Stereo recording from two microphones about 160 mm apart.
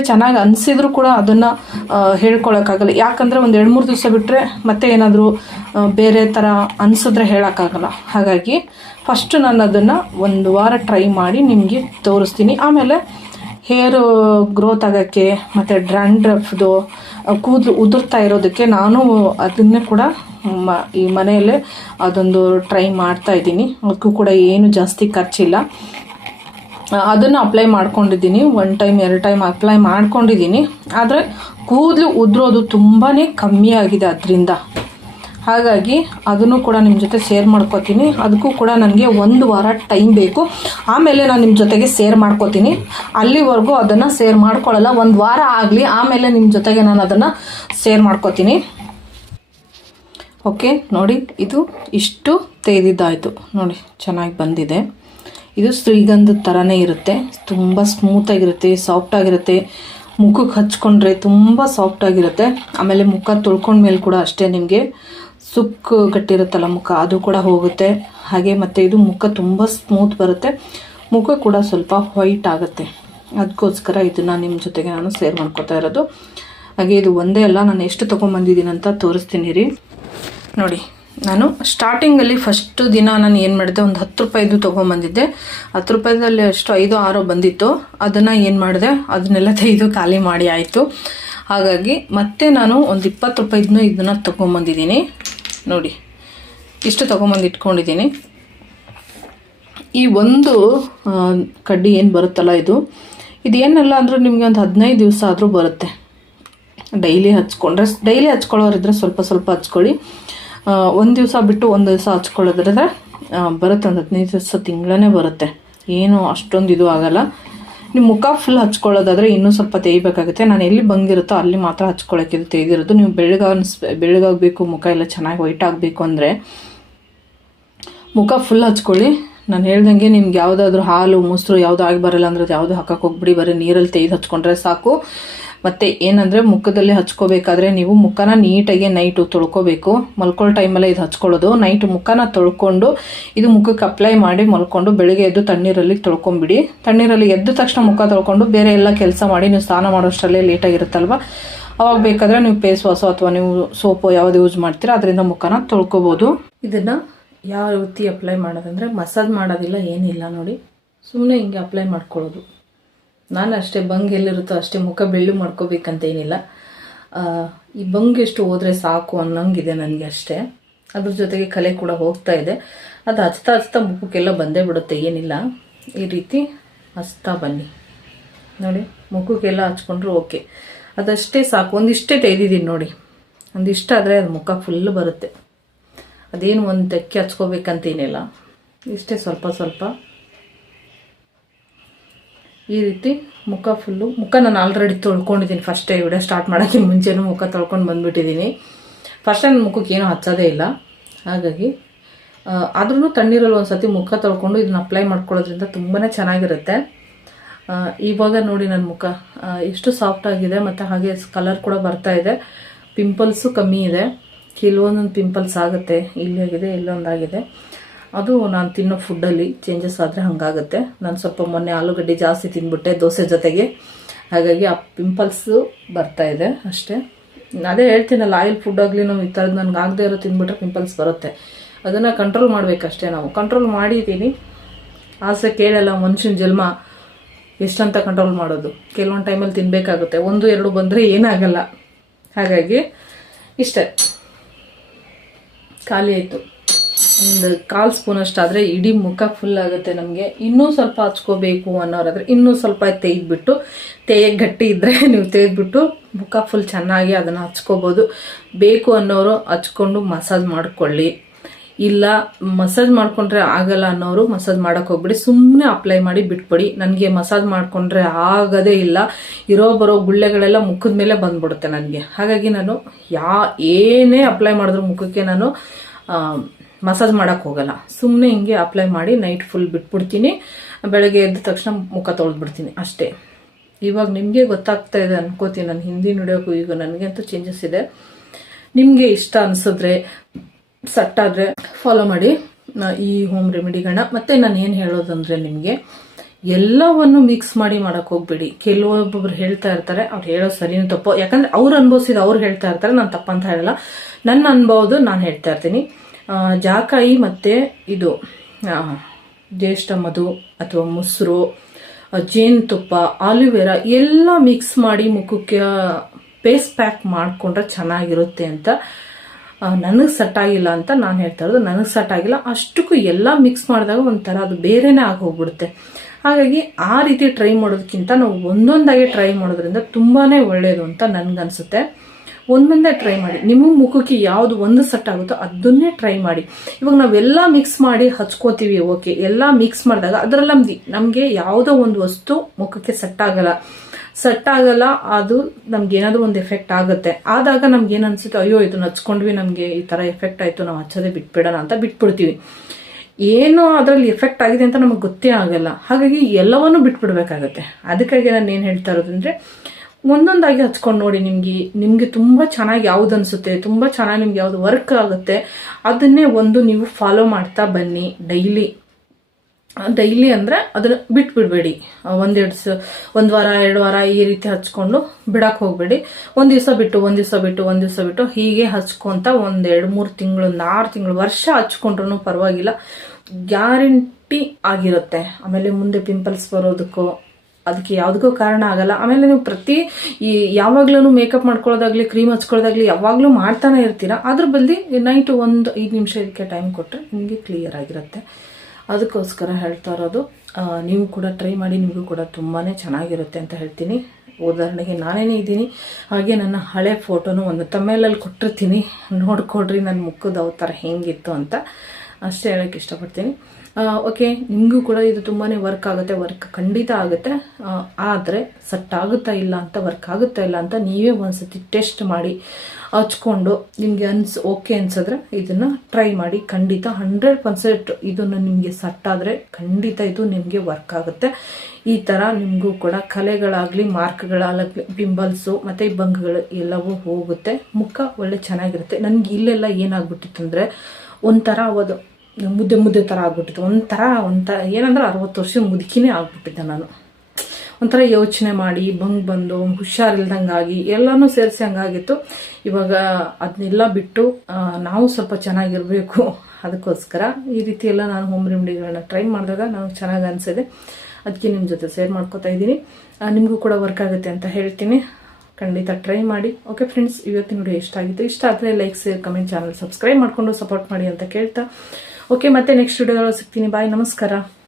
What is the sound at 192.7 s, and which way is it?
Speech, 5° right (ahead or behind).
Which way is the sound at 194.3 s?
5° right (ahead or behind).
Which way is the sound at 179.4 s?
10° right (ahead or behind).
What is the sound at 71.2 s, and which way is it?
Speech, centre (ahead or behind).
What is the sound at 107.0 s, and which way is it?
Speech, 5° left (ahead or behind).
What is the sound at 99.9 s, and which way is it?
Speech, 10° left (ahead or behind).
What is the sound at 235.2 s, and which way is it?
Speech, 15° right (ahead or behind).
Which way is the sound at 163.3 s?
25° right (ahead or behind).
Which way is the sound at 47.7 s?
Centre (ahead or behind).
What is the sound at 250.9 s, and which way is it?
Speech, 10° right (ahead or behind).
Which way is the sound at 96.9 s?
15° left (ahead or behind).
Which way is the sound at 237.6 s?
15° right (ahead or behind).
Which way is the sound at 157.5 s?
15° right (ahead or behind).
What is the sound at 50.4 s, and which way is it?
Speech, centre (ahead or behind).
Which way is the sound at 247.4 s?
15° right (ahead or behind).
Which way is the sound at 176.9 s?
10° right (ahead or behind).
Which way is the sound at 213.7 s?
15° right (ahead or behind).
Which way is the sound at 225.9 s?
10° right (ahead or behind).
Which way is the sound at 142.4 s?
5° left (ahead or behind).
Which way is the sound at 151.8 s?
10° left (ahead or behind).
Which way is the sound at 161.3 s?
25° right (ahead or behind).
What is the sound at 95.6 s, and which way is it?
Speech, 15° left (ahead or behind).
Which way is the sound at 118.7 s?
5° left (ahead or behind).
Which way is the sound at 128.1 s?
5° left (ahead or behind).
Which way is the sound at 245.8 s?
15° right (ahead or behind).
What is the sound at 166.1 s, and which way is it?
Speech, 25° right (ahead or behind).